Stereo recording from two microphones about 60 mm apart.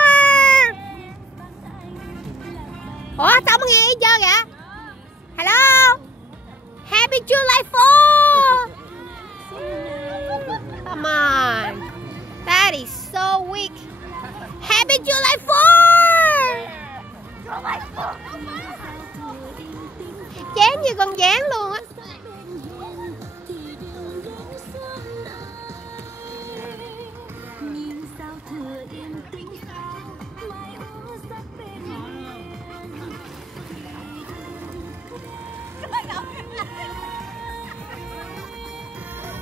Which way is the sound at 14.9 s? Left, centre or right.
Left.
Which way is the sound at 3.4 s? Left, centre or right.
Left.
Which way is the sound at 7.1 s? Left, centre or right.
Left.